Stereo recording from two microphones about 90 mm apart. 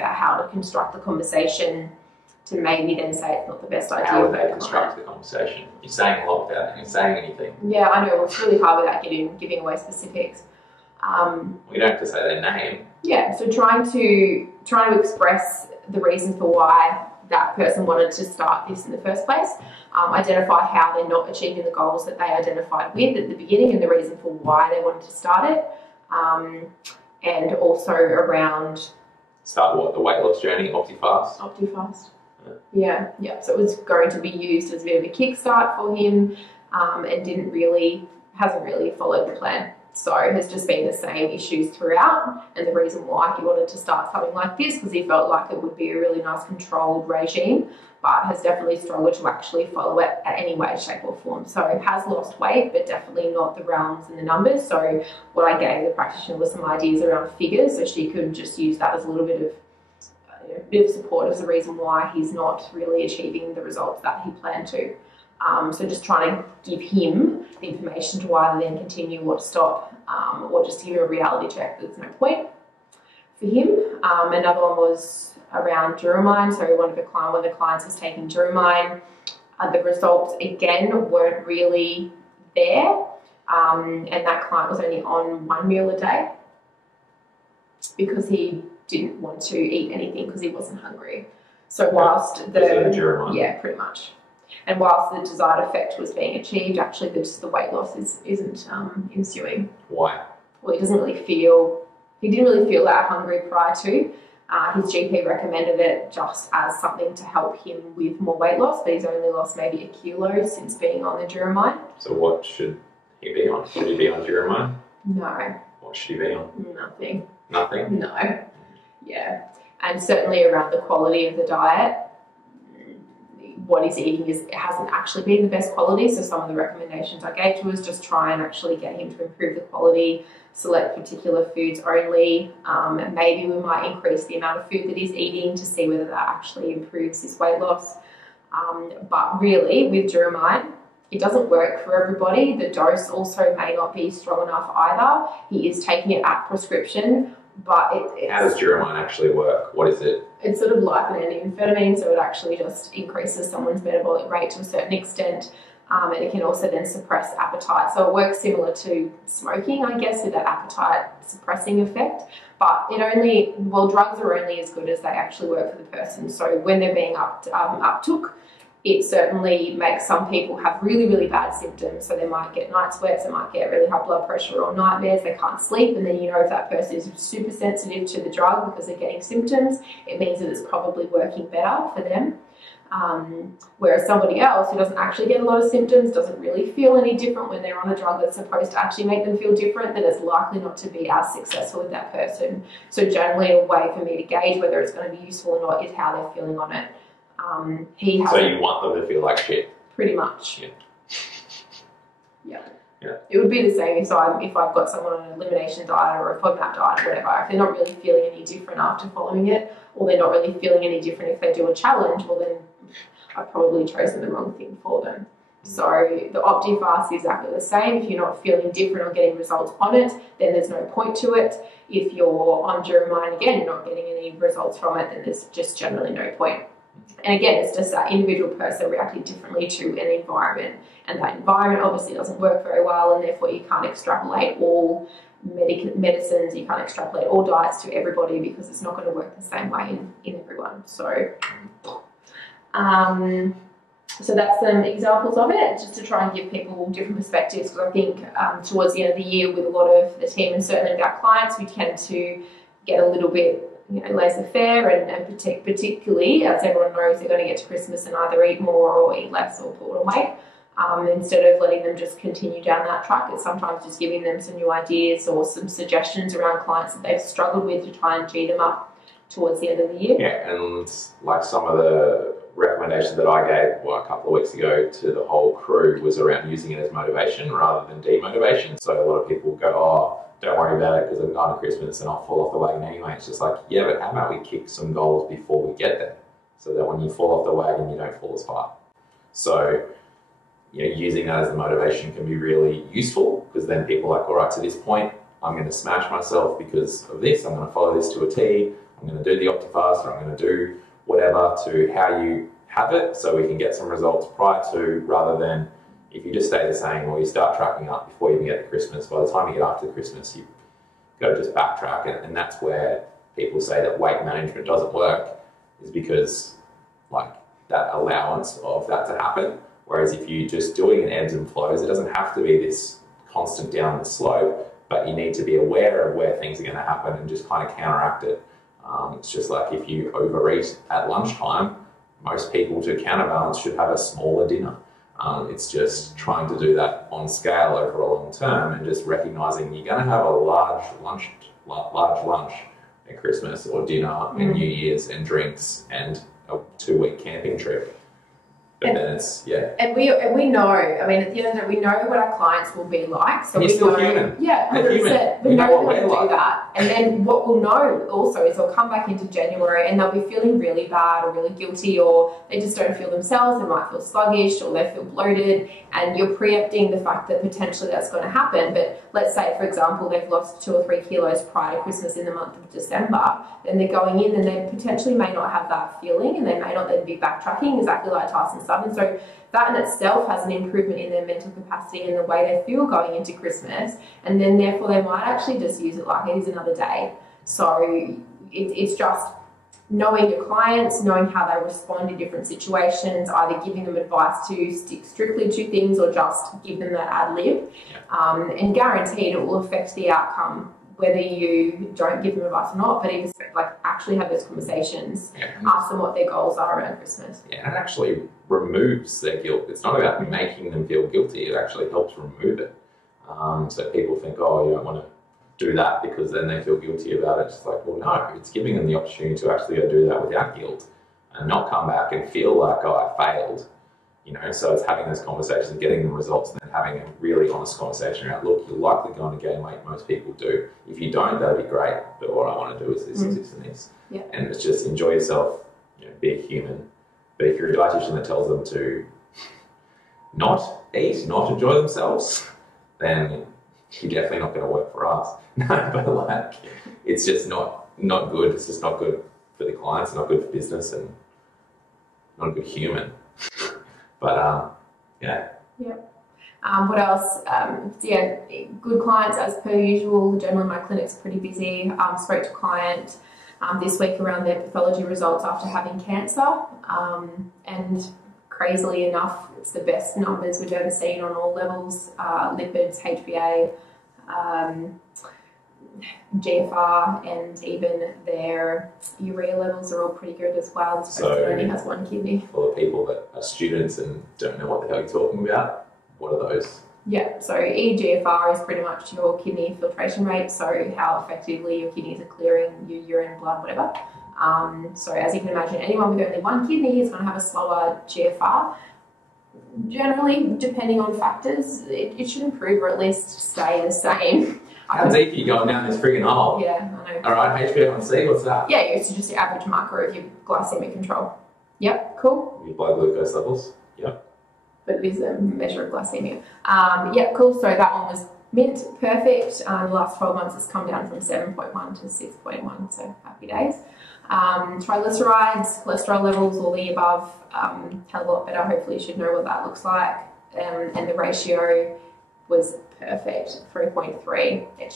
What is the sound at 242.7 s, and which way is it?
Speech, 15° right (ahead or behind).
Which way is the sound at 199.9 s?
10° right (ahead or behind).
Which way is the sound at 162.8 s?
15° right (ahead or behind).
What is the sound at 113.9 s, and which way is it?
Speech, 15° left (ahead or behind).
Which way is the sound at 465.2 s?
10° right (ahead or behind).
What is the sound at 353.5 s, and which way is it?
Speech, 10° left (ahead or behind).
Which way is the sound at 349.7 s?
10° right (ahead or behind).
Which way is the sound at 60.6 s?
10° right (ahead or behind).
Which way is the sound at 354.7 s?
10° left (ahead or behind).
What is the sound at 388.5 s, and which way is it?
A woman's voice, 15° right (ahead or behind).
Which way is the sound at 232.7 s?
10° right (ahead or behind).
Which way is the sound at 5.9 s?
5° left (ahead or behind).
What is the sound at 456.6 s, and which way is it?
A woman's voice, 10° right (ahead or behind).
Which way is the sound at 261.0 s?
15° right (ahead or behind).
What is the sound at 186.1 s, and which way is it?
A woman's voice, 15° right (ahead or behind).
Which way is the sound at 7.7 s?
10° right (ahead or behind).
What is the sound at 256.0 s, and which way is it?
A woman's voice, 10° right (ahead or behind).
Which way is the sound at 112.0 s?
10° left (ahead or behind).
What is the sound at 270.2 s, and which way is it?
Speech, 10° left (ahead or behind).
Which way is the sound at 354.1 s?
10° right (ahead or behind).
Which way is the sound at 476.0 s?
10° right (ahead or behind).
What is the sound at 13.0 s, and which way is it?
Speech, 10° right (ahead or behind).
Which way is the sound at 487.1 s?
10° right (ahead or behind).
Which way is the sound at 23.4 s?
10° right (ahead or behind).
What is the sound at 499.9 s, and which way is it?
Speech, 20° right (ahead or behind).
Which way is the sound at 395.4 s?
15° right (ahead or behind).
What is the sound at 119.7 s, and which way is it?
Speech, 10° right (ahead or behind).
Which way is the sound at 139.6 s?
15° right (ahead or behind).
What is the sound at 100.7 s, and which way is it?
Speech, 10° right (ahead or behind).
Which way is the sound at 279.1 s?
10° left (ahead or behind).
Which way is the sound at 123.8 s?
10° right (ahead or behind).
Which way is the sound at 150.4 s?
10° right (ahead or behind).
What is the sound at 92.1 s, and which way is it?
Speech, 15° right (ahead or behind).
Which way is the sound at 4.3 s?
5° left (ahead or behind).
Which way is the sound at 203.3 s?
10° right (ahead or behind).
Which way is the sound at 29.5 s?
10° left (ahead or behind).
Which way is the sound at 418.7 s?
10° left (ahead or behind).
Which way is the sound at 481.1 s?
10° left (ahead or behind).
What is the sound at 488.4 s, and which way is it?
Speech, 10° right (ahead or behind).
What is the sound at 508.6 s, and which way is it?
Speech, 10° right (ahead or behind).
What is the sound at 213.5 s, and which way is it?
Speech, 10° right (ahead or behind).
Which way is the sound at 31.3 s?
5° right (ahead or behind).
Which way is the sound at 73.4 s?
15° right (ahead or behind).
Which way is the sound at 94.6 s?
5° right (ahead or behind).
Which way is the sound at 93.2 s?
15° right (ahead or behind).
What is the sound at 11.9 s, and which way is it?
Speech, 10° left (ahead or behind).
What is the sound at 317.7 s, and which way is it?
Speech, 5° left (ahead or behind).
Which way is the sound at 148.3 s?
15° left (ahead or behind).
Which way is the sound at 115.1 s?
15° right (ahead or behind).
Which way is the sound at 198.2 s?
15° left (ahead or behind).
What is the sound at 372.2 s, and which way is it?
A woman's voice, 15° right (ahead or behind).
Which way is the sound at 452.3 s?
10° left (ahead or behind).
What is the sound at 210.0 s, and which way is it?
Speech, 10° right (ahead or behind).